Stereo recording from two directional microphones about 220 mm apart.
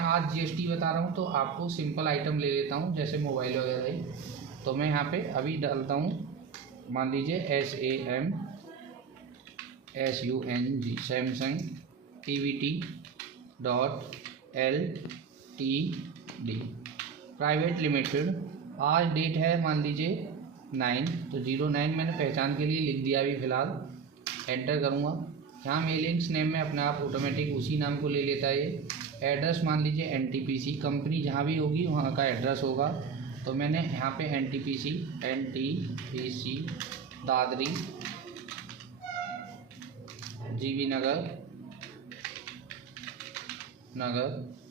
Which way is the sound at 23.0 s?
40° right (ahead or behind).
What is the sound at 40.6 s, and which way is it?
A man's voice, 40° right (ahead or behind).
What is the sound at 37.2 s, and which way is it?
Speech, 40° right (ahead or behind).